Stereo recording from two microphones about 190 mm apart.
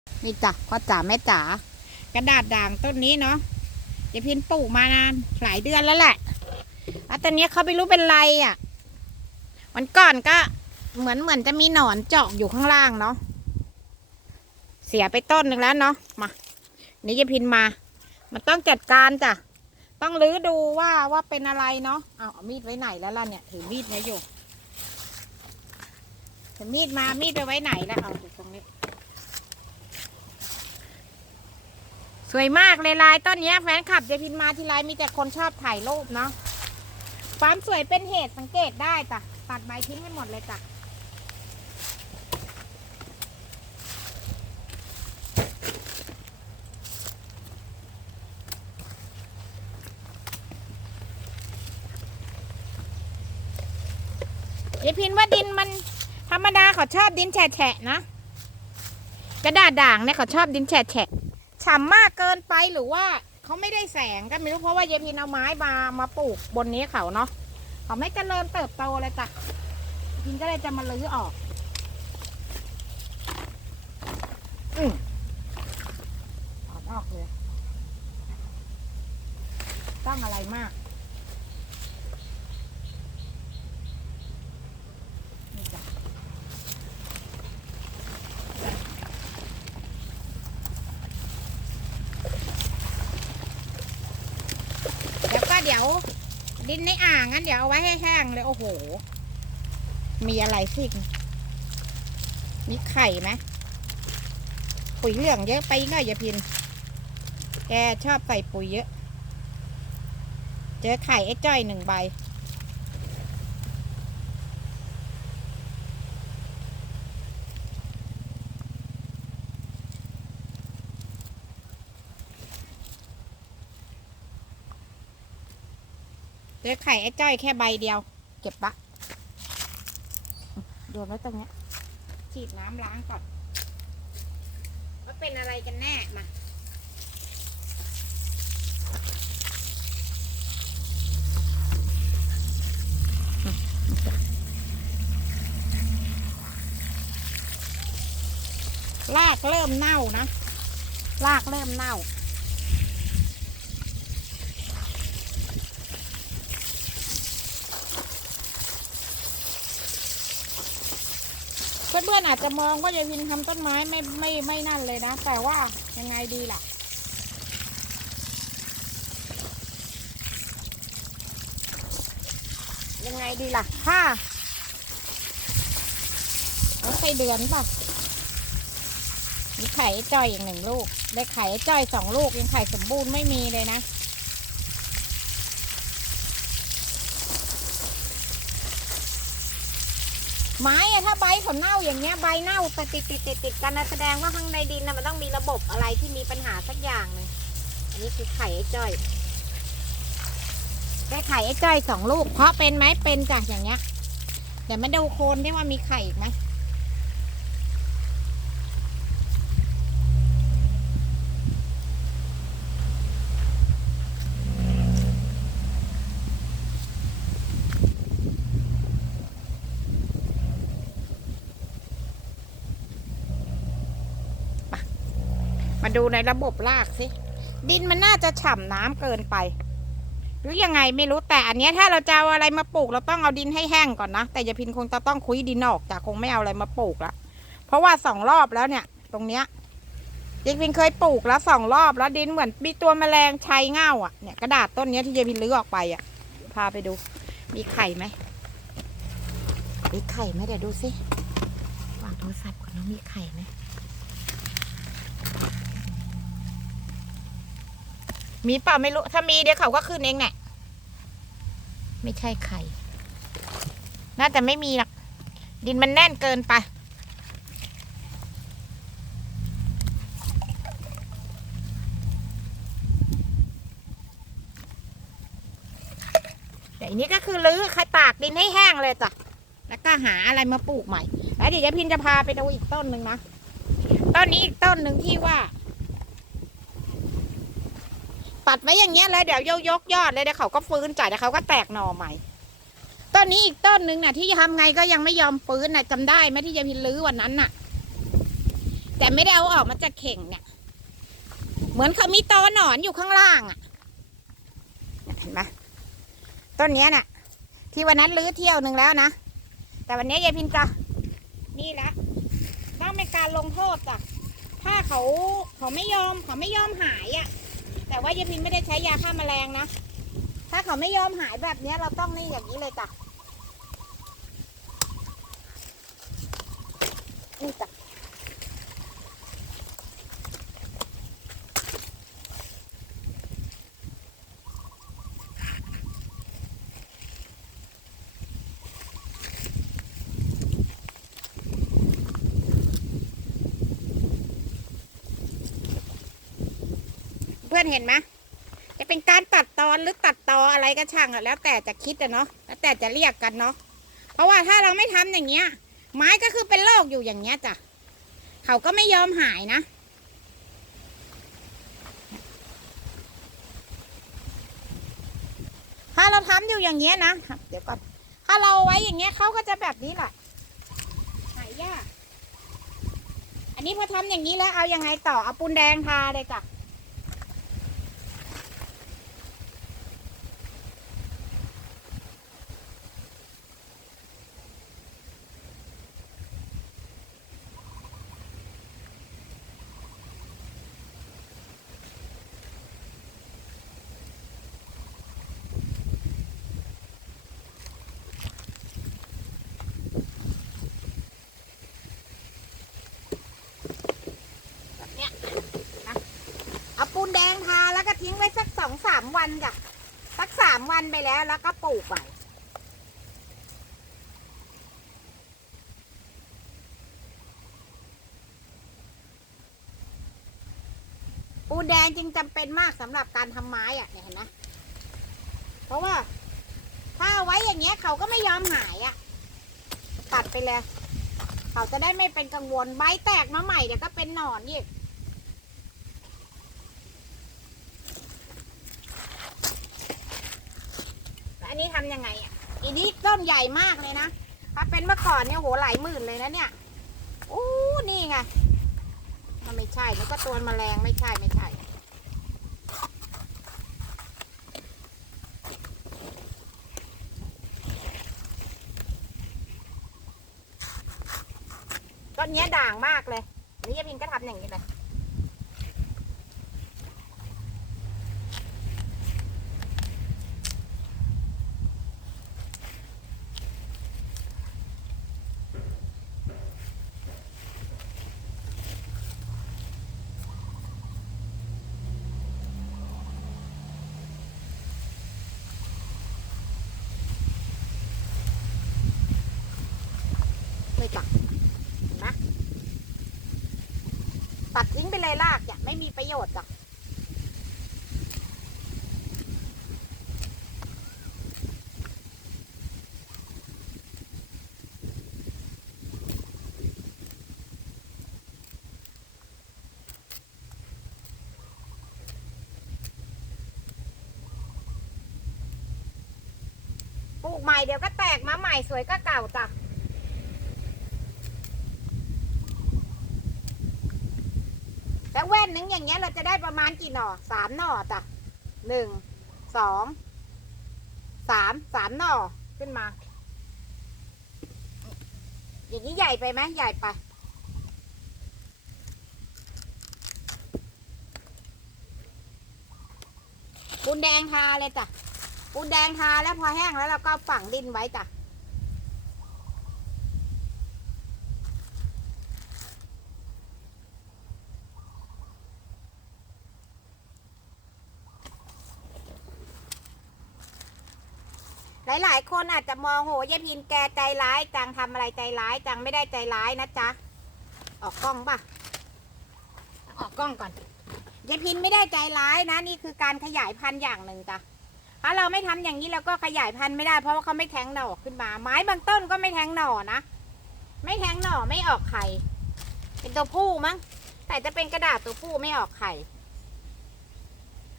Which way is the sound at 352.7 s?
50° right (ahead or behind).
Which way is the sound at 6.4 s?
35° left (ahead or behind).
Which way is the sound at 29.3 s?
15° right (ahead or behind).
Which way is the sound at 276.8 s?
10° right (ahead or behind).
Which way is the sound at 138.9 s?
25° right (ahead or behind).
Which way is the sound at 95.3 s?
45° right (ahead or behind).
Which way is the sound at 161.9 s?
30° right (ahead or behind).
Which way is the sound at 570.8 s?
15° left (ahead or behind).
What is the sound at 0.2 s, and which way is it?
Speech, 20° left (ahead or behind).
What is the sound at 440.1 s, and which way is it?
Walk, 10° left (ahead or behind).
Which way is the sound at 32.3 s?
5° right (ahead or behind).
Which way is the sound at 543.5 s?
30° left (ahead or behind).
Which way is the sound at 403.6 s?
25° left (ahead or behind).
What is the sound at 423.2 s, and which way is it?
Speech, 20° left (ahead or behind).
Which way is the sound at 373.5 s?
30° left (ahead or behind).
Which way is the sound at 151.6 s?
Centre (ahead or behind).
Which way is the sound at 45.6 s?
55° right (ahead or behind).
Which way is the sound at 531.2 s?
15° left (ahead or behind).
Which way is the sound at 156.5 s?
Centre (ahead or behind).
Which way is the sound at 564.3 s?
10° left (ahead or behind).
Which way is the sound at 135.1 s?
55° left (ahead or behind).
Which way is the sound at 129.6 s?
15° left (ahead or behind).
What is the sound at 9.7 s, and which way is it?
Speech, centre (ahead or behind).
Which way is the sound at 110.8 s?
40° right (ahead or behind).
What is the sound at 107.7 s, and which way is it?
Speech, 40° right (ahead or behind).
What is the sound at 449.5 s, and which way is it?
Speech, 15° left (ahead or behind).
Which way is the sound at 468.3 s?
5° left (ahead or behind).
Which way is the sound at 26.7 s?
15° left (ahead or behind).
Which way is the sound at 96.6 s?
50° right (ahead or behind).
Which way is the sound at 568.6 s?
5° left (ahead or behind).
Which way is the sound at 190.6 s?
25° right (ahead or behind).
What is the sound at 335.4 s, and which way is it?
Fowl, 50° left (ahead or behind).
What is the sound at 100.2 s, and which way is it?
Speech, 40° right (ahead or behind).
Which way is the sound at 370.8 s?
45° left (ahead or behind).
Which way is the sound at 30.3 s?
20° right (ahead or behind).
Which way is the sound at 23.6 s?
30° right (ahead or behind).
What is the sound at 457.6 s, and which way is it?
Boat, 30° left (ahead or behind).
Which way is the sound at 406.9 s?
20° left (ahead or behind).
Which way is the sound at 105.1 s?
40° right (ahead or behind).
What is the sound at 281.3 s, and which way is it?
A child's voice, 10° right (ahead or behind).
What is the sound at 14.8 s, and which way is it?
A woman's voice, 5° right (ahead or behind).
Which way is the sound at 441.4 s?
10° left (ahead or behind).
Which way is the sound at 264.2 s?
Centre (ahead or behind).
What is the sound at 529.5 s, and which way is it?
A woman's voice, 15° left (ahead or behind).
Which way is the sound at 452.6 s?
15° left (ahead or behind).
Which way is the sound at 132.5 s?
30° left (ahead or behind).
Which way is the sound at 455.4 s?
25° left (ahead or behind).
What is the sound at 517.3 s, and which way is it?
Speech, 15° left (ahead or behind).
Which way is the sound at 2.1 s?
45° left (ahead or behind).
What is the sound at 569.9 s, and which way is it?
A woman's voice, 10° left (ahead or behind).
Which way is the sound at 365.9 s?
20° right (ahead or behind).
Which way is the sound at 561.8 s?
15° left (ahead or behind).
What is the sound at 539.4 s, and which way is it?
Patter, 15° left (ahead or behind).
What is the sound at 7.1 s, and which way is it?
Speech, 10° right (ahead or behind).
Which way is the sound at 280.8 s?
25° right (ahead or behind).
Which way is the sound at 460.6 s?
15° left (ahead or behind).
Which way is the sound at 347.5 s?
45° right (ahead or behind).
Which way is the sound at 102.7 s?
40° right (ahead or behind).